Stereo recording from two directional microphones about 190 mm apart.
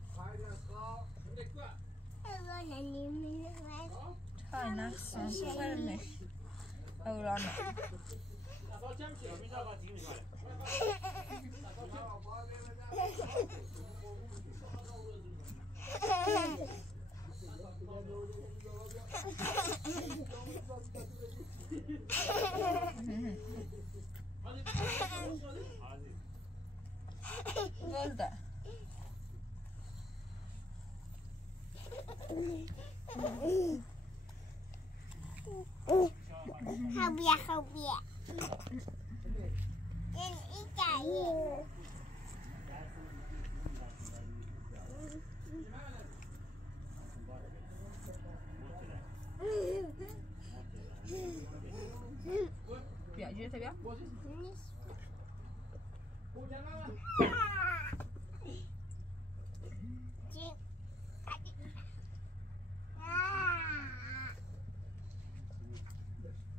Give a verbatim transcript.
Tiny, så spermig. Ögonen. Burada. Hobia, hobia. Dan ikan. Biar je, biar.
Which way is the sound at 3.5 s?
10° left (ahead or behind).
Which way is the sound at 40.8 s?
10° left (ahead or behind).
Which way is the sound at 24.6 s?
10° left (ahead or behind).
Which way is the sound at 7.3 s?
10° left (ahead or behind).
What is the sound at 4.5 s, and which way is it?
A woman's voice, 5° right (ahead or behind).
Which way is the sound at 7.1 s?
Centre (ahead or behind).